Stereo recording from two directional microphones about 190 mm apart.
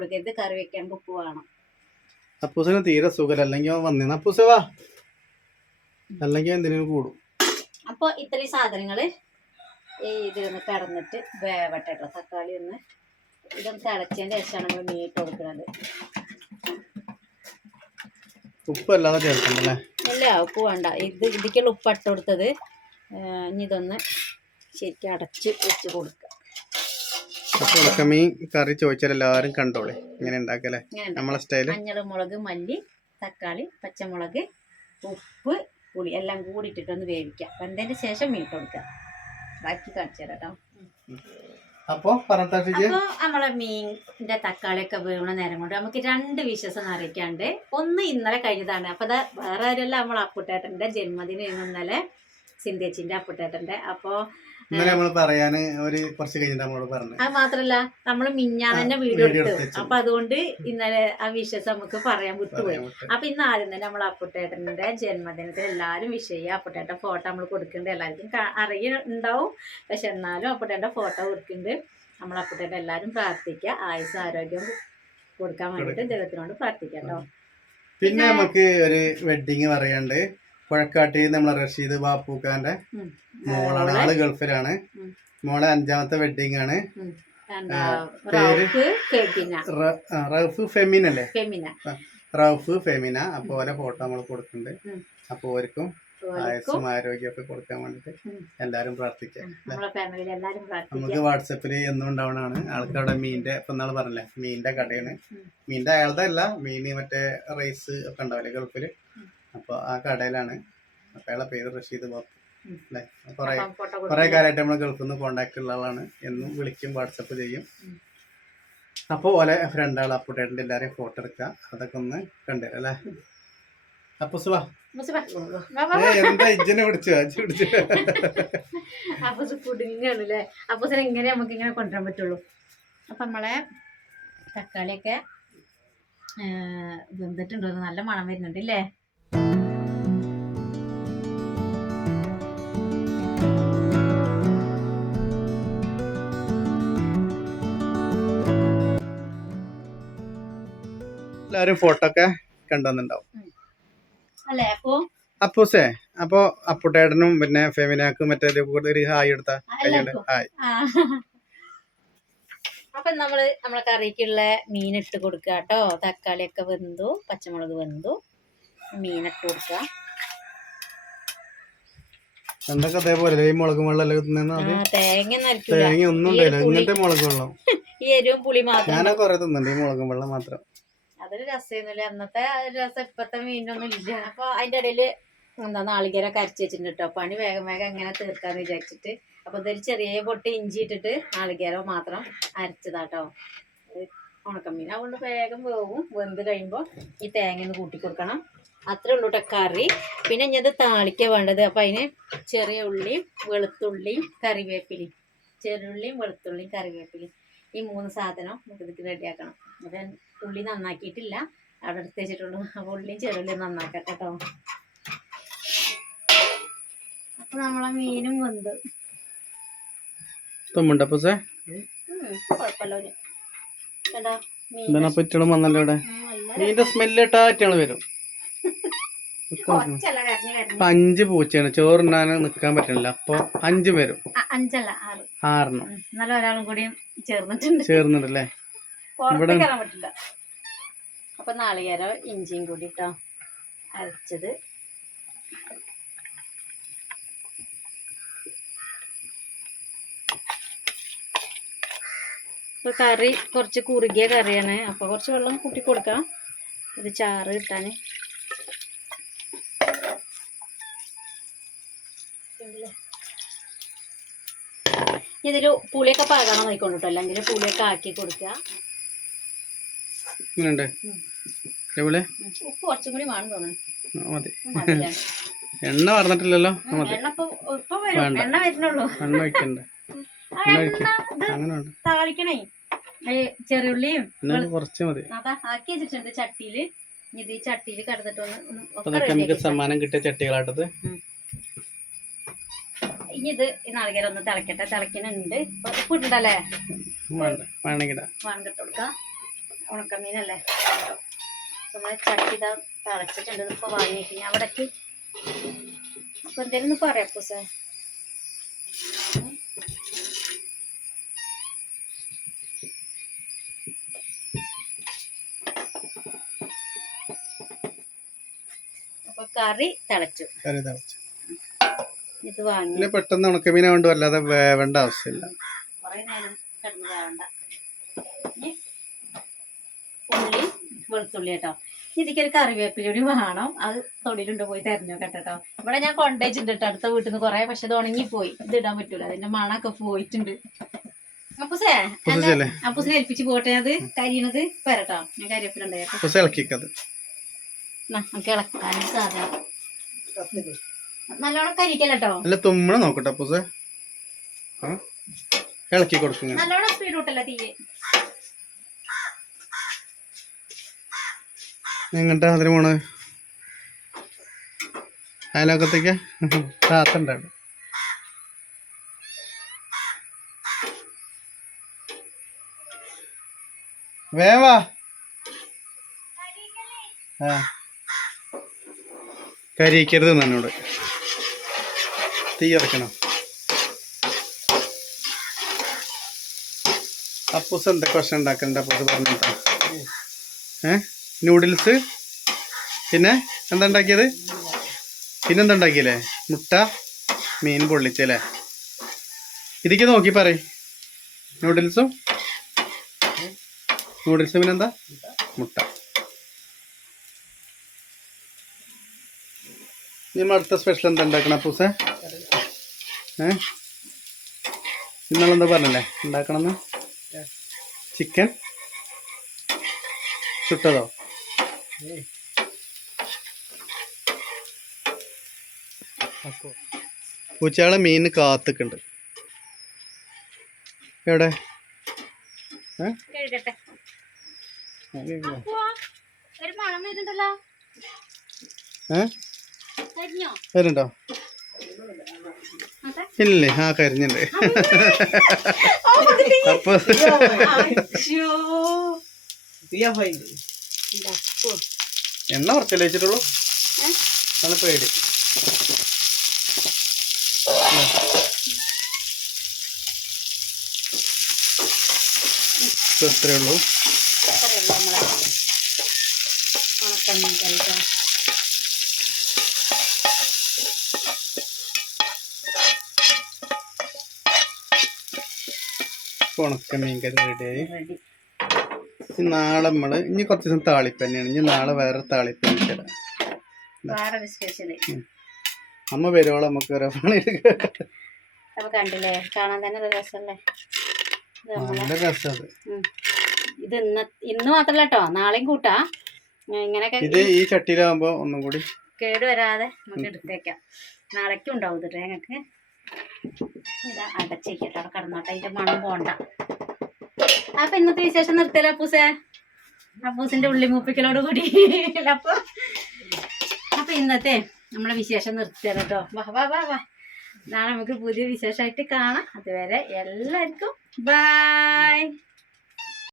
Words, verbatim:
കൊടുക്കരുത്. കറി വെക്കാൻ ഉപ്പ് വേണം. അപ്പൂസിന് തീരെ സുഖം അല്ലെങ്കിൽ വന്നേ അപ്പൂസ് വാ അല്ലെങ്കിൽ എന്തിനും കൂടും. അപ്പൊ ഇത്രയും സാധനങ്ങള് ഇതിലൊന്ന് കിടന്നിട്ട് വേവട്ടെ. തക്കാളി ഒന്ന് ഇതൊന്ന് തിളച്ചതിന്റെ ശേഷമാണ് നമ്മൾ മീറ്റ് കൊടുക്കുന്നത്. ഉപ്പ് അല്ലാതെ ചേർക്കണ്ടല്ലേ? ഇല്ല, ഉപ്പ് വേണ്ട. ഇത് ഇതിക്കുള്ള ഉപ്പ് ഇട്ട് കൊടുത്തത്. ഇനി ഇതൊന്ന് ശരിക്കും അടച്ച് വെച്ച് കൊടുക്കുക. ഉണക്കമീൻ കറി ചോദിച്ചാൽ എല്ലാവരും കണ്ടോളെ ഇങ്ങനെ ഉണ്ടാക്കല്ലേ നമ്മളെ സ്റ്റൈല്. മഞ്ഞൾ, മുളക്, മല്ലി, തക്കാളി, പച്ചമുളക്, ഉപ്പ്, പുളി എല്ലാം കൂടി ഇട്ടിട്ടൊന്ന് വേവിക്കാം. വെന്തതിന് ശേഷം മീറ്റ് കൊടുക്കുക. ബാക്കി കാണിച്ചു തരാം കേട്ടോ. അപ്പോൾ നമ്മളെ മീനിന്റെ തക്കാളിയൊക്കെ വേവണ നേരം കൊണ്ട് നമുക്ക് രണ്ട് വിശ്വാസം അറിയിക്കാണ്ട്. ഒന്ന് ഇന്നലെ കഴിഞ്ഞതാണ്. അപ്പൊ അത് വേറെ ആരുമല്ല, നമ്മളെ അപ്പുട്ടേട്ടന്റെ ജന്മദിനം ഇന്നലെ സിന്ധേച്ചിന്റെ അപ്പുട്ടേട്ടന്റെ. അപ്പൊ അത് മാത്രല്ല നമ്മള് മിഞ്ഞാൻ തന്നെ വീഡിയോ എടുത്തു. അപ്പൊ അതുകൊണ്ട് ഇന്നലെ ആ വിഷസ് നമുക്ക് പറയാൻ വിട്ടുപോയി. അപ്പൊ ഇന്ന് ആദ്യം തന്നെ നമ്മൾ അപ്പുട്ടേട്ടന്റെ ജന്മദിനത്തിൽ എല്ലാവരും വിഷ് ചെയ്യുക. അപ്പുട്ടേട്ടൻ ഫോട്ടോ നമ്മൾ കൊടുക്കുന്നുണ്ട്. എല്ലാവർക്കും അറിയുന്നുണ്ടാവും, പക്ഷെ എന്നാലും അപ്പുട്ടേട്ടന്റെ ഫോട്ടോ കൊടുക്കുന്നുണ്ട്. നമ്മൾ അപ്പുട്ടേട്ടൻ എല്ലാവരും പ്രാർത്ഥിക്കുക. ആയുസ് ആരോഗ്യം കൊടുക്കാൻ വേണ്ടിട്ട് ദൈവത്തിനോട് പ്രാർത്ഥിക്കാം കേട്ടോ. പിന്നെ നമുക്ക് ഒരു വെഡിങ് പറയാണ്ട്. പുഴക്കാട്ടി നമ്മളെ റഷീദ് ബാപ്പൂക്കാന്റെ മോളാണ്. ആള് ഗൾഫിലാണ്. മോളെ അഞ്ചാമത്തെ വെഡിങ് ആണ്. റൌഫ് ഫെമിന അല്ലേ? റൌഫ് ഫെമിന. അപ്പൊ ഓരോ ഫോട്ടോ നമ്മൾ കൊടുക്കുന്നുണ്ട്. അപ്പൊ ഓർക്കും ആയുസ്സും ആരോഗ്യമൊക്കെ കൊടുക്കാൻ വേണ്ടിട്ട് എല്ലാരും പ്രാർത്ഥിക്കാം. നമുക്ക് വാട്സപ്പില് എന്നും ഉണ്ടാവണാണ്. ആൾക്കവിടെ മീനിന്റെ ഇപ്പൊ നാളെ പറഞ്ഞല്ലേ മീനിന്റെ കടയാണ്. മീനിന്റെ അയാളുടെ അല്ല, മീന് മറ്റേ റൈസ് ഒക്കെ ഉണ്ടാവില്ലേ ഗൾഫില്. അപ്പൊ ആ കടയിലാണ്. അപ്പൊ അയാളെ പേര് റഷീദ് ബാബു അല്ലെ. കൊറേ കൊറേ കാലമായിട്ട് നമ്മള് ഗൾഫിൽ നിന്ന് കോണ്ടാക്ട് ഉള്ള ആളാണ്. എന്നും വിളിക്കും, വാട്സപ്പ് ചെയ്യും. അപ്പൊ ഓലെ ഫ്രണ്ടാൾ അപ്പുട്ടേട്ടൻ്റെ എല്ലാരെയും ഫോട്ടോ എടുക്കുക. അതൊക്കെ ഒന്ന് കണ്ടുതരാം അല്ലേ? അപ്പൊ സുവാ എന്താ ഇജ്ജനെ പിടിച്ചു പിടിച്ചു അപ്പൊ പുടുങ്ങാണല്ലേ. അപ്പൊ എങ്ങനെ നമുക്ക് ഇങ്ങനെ കൊണ്ടുവരാൻ പറ്റുള്ളൂ. അപ്പൊ നമ്മളെ തക്കാളിയൊക്കെ വെന്തിട്ടുണ്ടോ? നല്ല മണം വരുന്നുണ്ട് അല്ലേ? എല്ലാരും ഫോട്ടോ ഒക്കെ കണ്ടുവന്നുണ്ടാവും അല്ലേ? അപ്പൊ അപ്പൂസേ അപ്പൊ അപ്പുട്ടേട്ടനും പിന്നെ ഫെമിനാക്കും മറ്റേ ഒരു ഹായ് എടുത്ത ഹായ്. അപ്പൊ നമ്മള് നമ്മളെ കറിക്കുള്ള മീൻ ഇട്ട് കൊടുക്കുക കേട്ടോ. തക്കാളിയൊക്കെ വെന്തു, പച്ചമുളക് വെന്തു, മീനിട്ട് കൊടുക്കുക. എന്തൊക്കെ അതേപോലെ ഈ മുളക് വെള്ളം തേങ്ങ തേങ്ങ ഒന്നും ഉണ്ടായില്ല. ഇങ്ങനത്തെ മുളക് വെള്ളം ഈ എരിവും പുളി മാത്രം ഞാനൊക്കെ കുറെ തിന്നുണ്ട്. ഈ മുളകും വെള്ളം മാത്രം. അതൊരു രസമൊന്നുമില്ല. അന്നത്തെ രസം ഇപ്പത്തെ മീനൊന്നും ഇല്ല. അപ്പൊ അതിന്റെ ഇടയില് എന്താ നാളികേരൊക്കെ അരച്ച് വെച്ചിട്ടുണ്ട് കേട്ടോ. പണി വേഗം വേഗം എങ്ങനെ തീർക്കാന്ന് വിചാരിച്ചിട്ട്. അപ്പൊ ഇതൊരു ചെറിയ പൊട്ടി ഇഞ്ചി ഇട്ടിട്ട് നാളികേരം മാത്രം അരച്ചതാട്ടോ. ഉണക്കമീൻ അതുകൊണ്ട് വേഗം വേവും. വെന്ത് കഴിയുമ്പോൾ ഈ തേങ്ങ ഒന്ന് കൂട്ടി കൊടുക്കണം. അത്രേ ഉള്ളൂ കേട്ടോ കറി. പിന്നെ ഇനി അത് താളിക്ക വേണ്ടത്. അപ്പൊ അതിന് ചെറിയ ഉള്ളിയും വെളുത്തുള്ളിയും കറിവേപ്പിലയും ചെറുള്ളിയും വെളുത്തുള്ളിയും കറിവേപ്പിലയും ഈ മൂന്ന് സാധനം നമുക്ക് റെഡിയാക്കണം. അപ്പൊ ഉള്ളി നന്നാക്കിയിട്ടില്ല, അവിടെ എടുത്ത് വെച്ചിട്ടുള്ളൂ. അപ്പൊ ഉള്ളിയും ചെറുള്ളിയും നന്നാക്കട്ടെ കേട്ടോ. അപ്പൊ നമ്മളെ മീനും വെന്ത് മീനിന്റെ സ്മെല്ലിട്ടാറ്റാണ് വരും. അഞ്ച് പൂച്ചയാണ് ചോറിനാൻ നിക്കാൻ പറ്റണില്ല. അപ്പൊ അഞ്ചും വരും. അഞ്ചല്ല ആറെണ്ണം. ഇന്നലെ ഒരാളും കൂടി ചേർന്നിട്ടുണ്ട് ചേർന്നിട്ടല്ലേ ഇവിടെ പറ്റില്ല. അപ്പൊ നാളികേരം ഇഞ്ചിയും കൂടി ഇട്ടോ അരച്ചത്. ഇപ്പൊ കറി കുറച്ച് കുറുകിയ കറിയാണ്. അപ്പൊ കുറച്ച് വെള്ളം കൂട്ടി കൊടുക്കാം ഒരു ചാറ് കിട്ടാന്. ഇതിൽ പുളിയൊക്കെ പാകണം നോക്കിക്കൊണ്ടിട്ടോ, അല്ലെങ്കിൽ പുളിയൊക്കെ ആക്കി കൊടുക്കുക. ഉപ്പ് കുറച്ചും കൂടി വേണം തോന്നുന്നു. എണ്ണ പറഞ്ഞിട്ടില്ലല്ലോ. എണ്ണ ഇപ്പൊ എണ്ണ വരുന്നുള്ളൂ. താളിക്കണേ. ചെറിയുള്ളിയും കുറച്ച് മതി ആക്കി വെച്ചിട്ടുണ്ട് ചട്ടിയില്. ഇത് ഈ ചട്ടിയിൽ കിടന്നിട്ടൊന്ന് സമ്മാനം കിട്ടിയ ചട്ടികളാട്ടത്. ഇനി ഇത് ഈ നാളികേരം ഒന്ന് തിളക്കട്ടെ. തിളക്കുന്നുണ്ട്. ഉപ്പ് ഇട്ടുണ്ടല്ലേ, വേണം കിട്ടുകൊടുക്ക. ഉണക്കമീനല്ലേ, നമ്മളെ ചട്ടി ഇതാ തിളച്ചിട്ടുണ്ട്. ഇപ്പൊ വാങ്ങിയിട്ട് ഞാൻ അവിടേക്ക് അപ്പൊ എന്തേലും ഒന്ന് പറയാം പൂസേ. അപ്പൊ കറി തിളച്ചു. കറി തിളച്ചു. ഇത് വാങ്ങി പെട്ടെന്ന് ഉണക്കമീനെ കൊണ്ട് വല്ലാതെ വേവേണ്ട ആവശ്യമില്ല. കുറെ നേരം കിടന്ന് വേണ്ട. ഉള്ളി വെളുത്തുള്ളി കേട്ടോ. ഇതിക്കൊരു കറിവേപ്പിലൂടി വേണം. അത് തൊടിയിലുണ്ട്, പോയി തെരഞ്ഞോ കേട്ടോ. ഇവിടെ ഞാൻ കൊണ്ടേച്ചിട്ടുണ്ട് കേട്ടോ അടുത്ത വീട്ടിൽ നിന്ന് കുറെ. പക്ഷെ ഇത് ഉണങ്ങിപ്പോയി. ഇത് ഇടാൻ പറ്റൂല, അതിന്റെ മണൊക്കെ പോയിട്ടുണ്ട്. അപ്പൂസേ അപ്പൂസിനെ ഏൽപ്പിച്ച് പോട്ടെ. അത് കരിയണത് വരട്ടോ. ഞാൻ കറിവേപ്പിലുണ്ടായിരുന്നു. നമുക്ക് ഇളക്കാൻ സാധനം നല്ലോണം കരിക്കല്ലോ. അല്ല തുമ്മണ നോക്കട്ടെ അപ്പൂസേ. ഇളക്കി കൊടുക്കും. നല്ലോണം സ്പീഡ് വിട്ടല്ല തീയെ. എങ്ങട്ടാ അതിന് പോണ്? അയലോക്കത്തേക്ക് താത്തണ്ടാണ്. വേവാ ആ കരിക്കരുത് എന്നോട്. തീ ഇറക്കണം. അപ്പൂസ് എന്തൊക്കെ ഭക്ഷണം ഉണ്ടാക്കണ്ട അപ്പൂസ് പറഞ്ഞിട്ടാ. ഏ നൂഡിൽസ്, പിന്നെ എന്താ ഉണ്ടാക്കിയത്? പിന്നെന്താ ഉണ്ടാക്കിയല്ലേ? മുട്ട, മീൻ പൊള്ളിച്ചല്ലേ? ഇതിക്ക് നോക്കി പറയ്. നൂഡിൽസും നൂഡിൽസും പിന്നെന്താ? മുട്ട. നമ്മൾ അടുത്ത സ്പെഷ്യൽ എന്താ ഉണ്ടാക്കണം അപ്പൂസേ? ഏ ഇന്നാളെന്താ പറഞ്ഞല്ലേ ഉണ്ടാക്കണമെന്ന്? ചിക്കൻ ചുട്ടതോ? അപ്പോൾ പൂച്ചകളെ മീൻ കാത്തുക്കുണ്ട്. എവിടെ? വരുന്നുണ്ടോ? ഇല്ലേ? ആ കരിഞ്ഞുണ്ട്. അപ്പൊ എണ്ണ കുറച്ചല്ലേ വെച്ചിട്ടുള്ളൂ. നല്ല പേടി. ഇത്രയേ ഉള്ളൂ. ഉണക്ക മീൻകറി റെഡിയായി. നാളെ നമ്മള് ഇനി കുറച്ച് ദിവസം താളിപ്പ് തന്നെയാണ്. ഇനി നാളെ വേറെ താളിപ്പ് തരാം. അമ്മ വരുവോളം നമുക്ക് ഓരോ പണി കണ്ടില്ലേ? കാണാൻ തന്നെ രസമല്ലേ? നല്ല രസം. ഇത് ഇന്ന് ഇന്ന് മാത്രല്ല കേട്ടോ, നാളെയും കൂട്ടാ. ഇങ്ങനെയൊക്കെ ഇത് ഈ ചട്ടിയിലാകുമ്പോ ഒന്നും കൂടി കേട് വരാതെ നമുക്ക് എടുത്തേക്കാം. നാളേക്കും ഉണ്ടാവും ഇത് ഞങ്ങൾക്ക്. ഇതാ അടച്ചേക്കട്ടോ, അവിടെ കടന്നോട്ടെ, അതിന്റെ മണം പോണ്ട. അപ്പൊ ഇന്നത്തെ വിശേഷം നിർത്തിയല്ലോ അപ്പൂസേ. അപ്പൂസിന്റെ ഉള്ളി മൂപ്പിക്കലോട് കൂടി അപ്പൊ അപ്പൊ ഇന്നത്തെ നമ്മളെ വിശേഷം നിർത്തിയല്ലോ കേട്ടോ. വാ വാ വാ വാ നാളെ നമുക്ക് പുതിയ വിശേഷമായിട്ട് കാണാം. അതുവരെ എല്ലാവർക്കും ബൈ.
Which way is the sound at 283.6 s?
5° left (ahead or behind).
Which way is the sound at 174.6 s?
50° left (ahead or behind).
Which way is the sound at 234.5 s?
Centre (ahead or behind).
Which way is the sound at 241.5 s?
30° left (ahead or behind).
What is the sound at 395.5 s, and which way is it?
Speech, 5° right (ahead or behind).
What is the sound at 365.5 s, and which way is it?
Speech, centre (ahead or behind).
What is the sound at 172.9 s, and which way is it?
Speech, 10° left (ahead or behind).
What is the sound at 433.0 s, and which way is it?
Speech, centre (ahead or behind).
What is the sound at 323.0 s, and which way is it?
Speech, 5° left (ahead or behind).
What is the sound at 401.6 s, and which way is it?
Speech, 5° left (ahead or behind).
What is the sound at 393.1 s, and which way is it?
Speech, 5° right (ahead or behind).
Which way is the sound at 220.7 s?
5° left (ahead or behind).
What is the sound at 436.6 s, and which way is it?
Speech, 5° left (ahead or behind).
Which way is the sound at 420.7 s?
5° left (ahead or behind).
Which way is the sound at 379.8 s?
5° left (ahead or behind).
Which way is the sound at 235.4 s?
10° left (ahead or behind).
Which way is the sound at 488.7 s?
20° left (ahead or behind).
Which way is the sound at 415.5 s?
10° left (ahead or behind).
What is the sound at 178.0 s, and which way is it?
Speech, 45° left (ahead or behind).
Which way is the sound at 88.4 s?
15° left (ahead or behind).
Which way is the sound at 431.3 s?
5° left (ahead or behind).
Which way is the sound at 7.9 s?
Centre (ahead or behind).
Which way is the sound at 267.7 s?
35° left (ahead or behind).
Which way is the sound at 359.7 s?
15° right (ahead or behind).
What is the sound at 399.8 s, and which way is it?
Speech, centre (ahead or behind).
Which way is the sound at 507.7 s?
10° left (ahead or behind).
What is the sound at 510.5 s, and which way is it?
A woman's voice, centre (ahead or behind).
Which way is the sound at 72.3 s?
5° right (ahead or behind).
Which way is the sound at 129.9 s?
5° left (ahead or behind).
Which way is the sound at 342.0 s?
Centre (ahead or behind).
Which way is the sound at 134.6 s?
20° right (ahead or behind).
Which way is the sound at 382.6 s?
Centre (ahead or behind).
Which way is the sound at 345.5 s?
Centre (ahead or behind).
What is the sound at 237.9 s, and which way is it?
A man's voice, 15° left (ahead or behind).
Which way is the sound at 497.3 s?
Centre (ahead or behind).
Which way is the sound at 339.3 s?
45° left (ahead or behind).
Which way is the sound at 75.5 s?
5° right (ahead or behind).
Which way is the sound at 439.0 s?
Centre (ahead or behind).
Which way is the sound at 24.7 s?
45° left (ahead or behind).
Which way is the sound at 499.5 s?
Centre (ahead or behind).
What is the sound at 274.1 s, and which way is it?
A child's voice, 5° right (ahead or behind).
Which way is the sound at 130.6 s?
10° right (ahead or behind).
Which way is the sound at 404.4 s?
5° left (ahead or behind).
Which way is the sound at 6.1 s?
10° left (ahead or behind).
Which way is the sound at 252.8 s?
55° left (ahead or behind).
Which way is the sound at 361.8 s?
25° right (ahead or behind).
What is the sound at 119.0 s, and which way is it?
Speech, 10° left (ahead or behind).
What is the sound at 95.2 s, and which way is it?
Speech, 15° left (ahead or behind).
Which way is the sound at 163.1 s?
25° left (ahead or behind).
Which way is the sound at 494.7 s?
30° left (ahead or behind).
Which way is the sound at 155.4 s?
10° left (ahead or behind).